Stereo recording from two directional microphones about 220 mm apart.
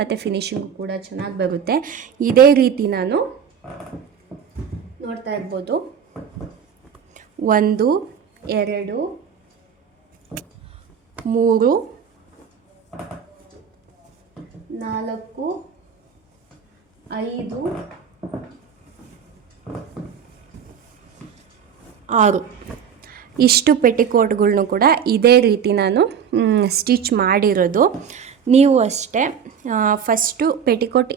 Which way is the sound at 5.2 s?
50° right (ahead or behind).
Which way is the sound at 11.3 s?
40° right (ahead or behind).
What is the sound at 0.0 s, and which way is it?
Speech, 50° right (ahead or behind).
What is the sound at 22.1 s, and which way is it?
A woman's voice, 30° right (ahead or behind).